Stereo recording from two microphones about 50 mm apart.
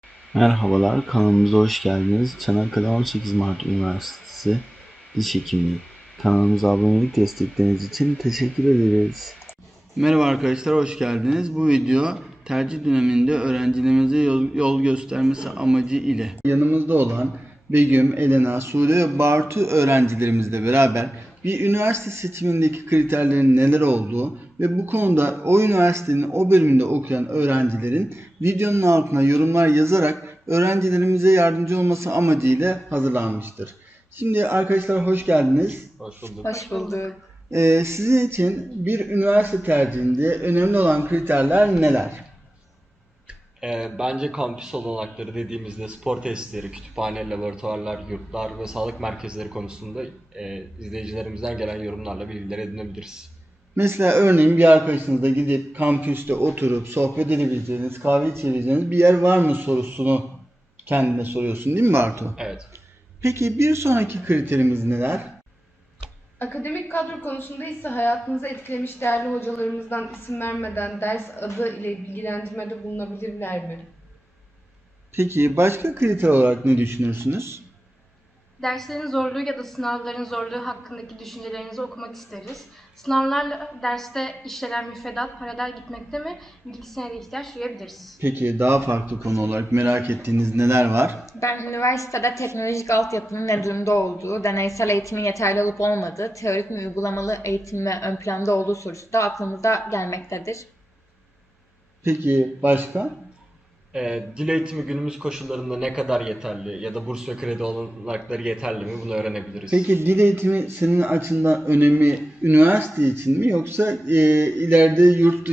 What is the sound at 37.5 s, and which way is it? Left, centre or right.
A man's voice, right.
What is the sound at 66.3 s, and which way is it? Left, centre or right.
A woman's voice, left.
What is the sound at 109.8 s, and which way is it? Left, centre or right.
A man's voice, right.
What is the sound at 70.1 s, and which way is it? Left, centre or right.
A man's voice, left.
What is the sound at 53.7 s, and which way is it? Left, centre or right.
A man's voice, right.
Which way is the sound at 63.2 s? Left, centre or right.
Right.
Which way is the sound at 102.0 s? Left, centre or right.
Right.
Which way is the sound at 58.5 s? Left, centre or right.
Right.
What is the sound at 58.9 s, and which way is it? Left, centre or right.
A man's voice, right.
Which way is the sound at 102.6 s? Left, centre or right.
Right.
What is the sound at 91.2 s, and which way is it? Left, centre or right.
A woman's voice, left.